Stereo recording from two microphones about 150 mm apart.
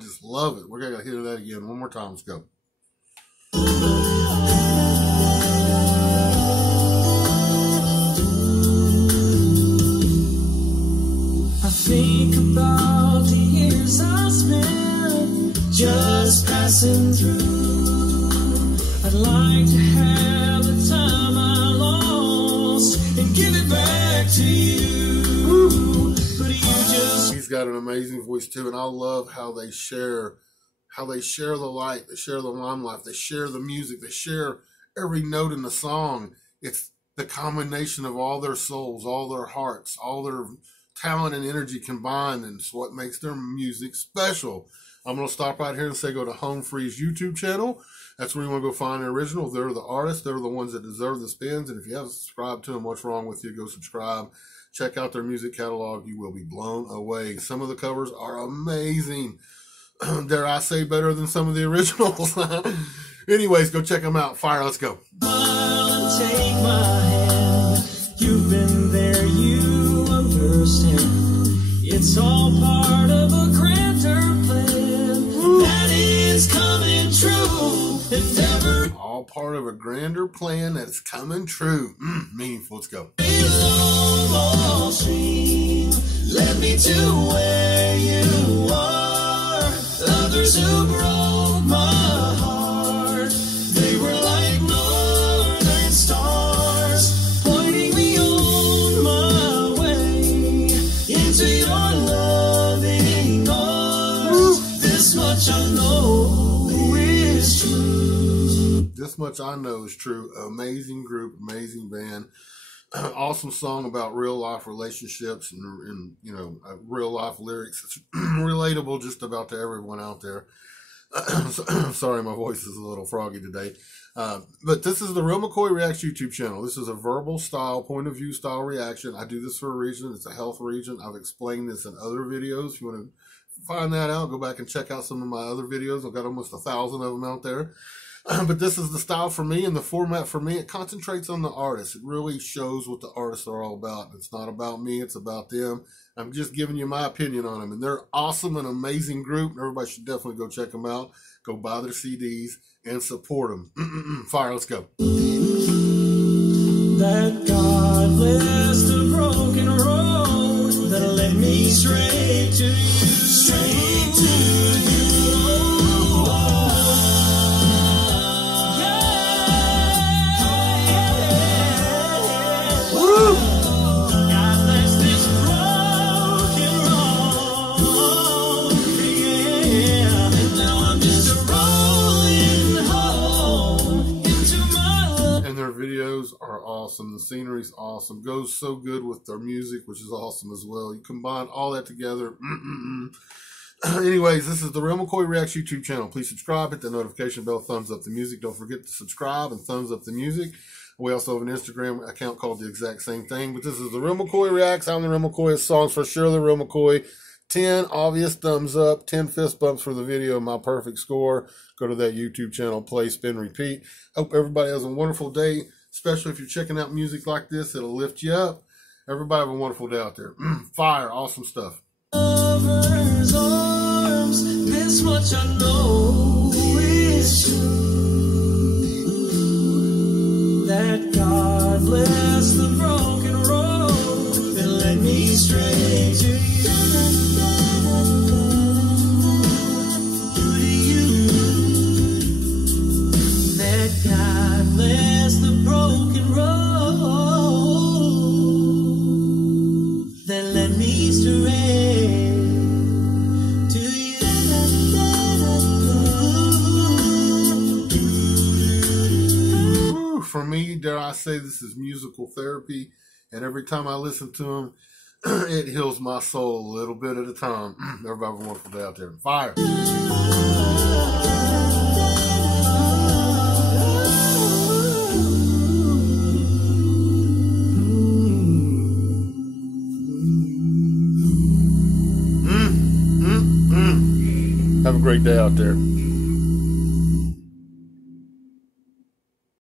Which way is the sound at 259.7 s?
5° right (ahead or behind).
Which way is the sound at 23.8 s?
Centre (ahead or behind).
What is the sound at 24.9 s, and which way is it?
Music, 25° right (ahead or behind).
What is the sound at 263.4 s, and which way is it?
Speech, 5° right (ahead or behind).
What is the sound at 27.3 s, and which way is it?
Speech, centre (ahead or behind).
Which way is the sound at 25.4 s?
Centre (ahead or behind).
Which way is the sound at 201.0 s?
Centre (ahead or behind).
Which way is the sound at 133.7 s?
Centre (ahead or behind).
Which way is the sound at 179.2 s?
Centre (ahead or behind).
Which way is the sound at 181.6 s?
25° right (ahead or behind).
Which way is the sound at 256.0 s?
Centre (ahead or behind).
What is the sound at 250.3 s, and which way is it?
Music, centre (ahead or behind).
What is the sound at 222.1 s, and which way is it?
Music, centre (ahead or behind).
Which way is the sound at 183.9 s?
Centre (ahead or behind).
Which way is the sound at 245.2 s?
Centre (ahead or behind).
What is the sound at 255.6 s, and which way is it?
Music, 25° right (ahead or behind).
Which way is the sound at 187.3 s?
5° right (ahead or behind).